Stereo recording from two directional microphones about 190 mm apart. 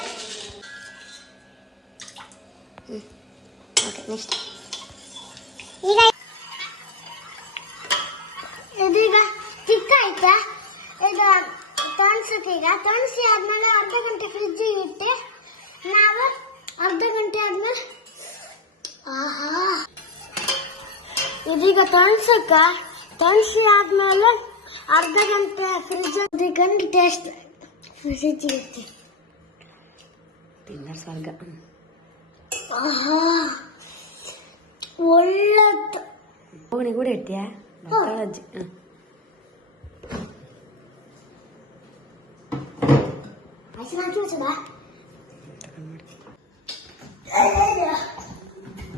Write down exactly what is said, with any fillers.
okay next ಈಗ ಇದೀಗ ಚಿಕ್ಕ ಆಯ್ತಾ ಈಗ ತಣಿಸುತ್ತೆ ಈಗ ತಣಿಸಿ ಆದ್ಮೇಲೆ ಅರ್ಧ ಗಂಟೆ ಫ್ರಿಜ್ಜಿಗೆ ಇಟ್ಟೆ ನಾವು ಅರ್ಧ ಗಂಟೆ ಆದ್ಮೇಲೆ ಆಹಾ ಇದೀಗ ತಣಿಸಕ್ಕ ತಣಿಸಿ ಆದ್ಮೇಲೆ ಅರ್ಧ ಗಂಟೆ ಫ್ರಿಜ್ ಗಂಟೆ ಟೇಸ್ಟ್ ಫ್ರಿಜ್ಜಿಗೆ ಇಟ್ಟೆ ತಿನ್ನರ್ ಸ್ವರ್ಗ ಆಹಾ ಒಳ್ಳೆದು ಹೋಗಣಿ ಕೂಡ ಇಟ್ಟಿಯಾ ಅಜ್ಜಿ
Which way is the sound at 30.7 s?
5° left (ahead or behind).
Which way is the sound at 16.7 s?
45° left (ahead or behind).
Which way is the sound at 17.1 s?
25° left (ahead or behind).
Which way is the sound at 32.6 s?
30° left (ahead or behind).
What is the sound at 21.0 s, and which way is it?
A child's voice, 30° left (ahead or behind).